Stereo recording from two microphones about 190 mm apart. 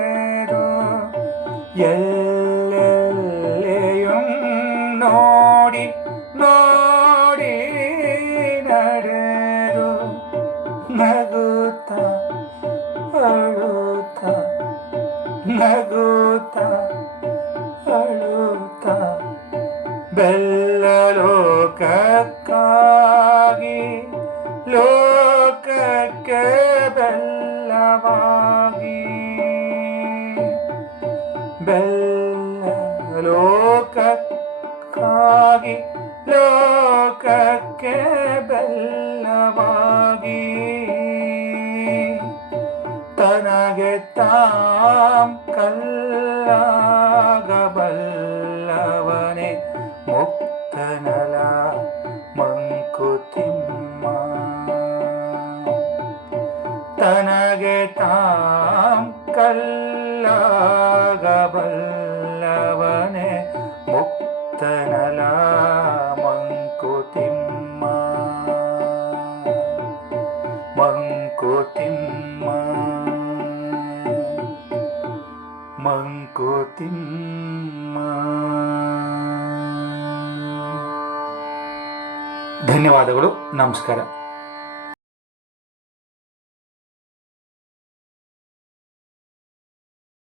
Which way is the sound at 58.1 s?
55° right (ahead or behind).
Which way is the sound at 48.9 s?
60° right (ahead or behind).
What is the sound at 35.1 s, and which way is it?
Music, 60° right (ahead or behind).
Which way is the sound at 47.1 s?
60° right (ahead or behind).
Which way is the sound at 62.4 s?
60° right (ahead or behind).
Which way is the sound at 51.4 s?
60° right (ahead or behind).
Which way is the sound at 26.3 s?
60° right (ahead or behind).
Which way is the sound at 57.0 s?
60° right (ahead or behind).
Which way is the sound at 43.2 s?
60° right (ahead or behind).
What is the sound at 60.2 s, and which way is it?
Music, 60° right (ahead or behind).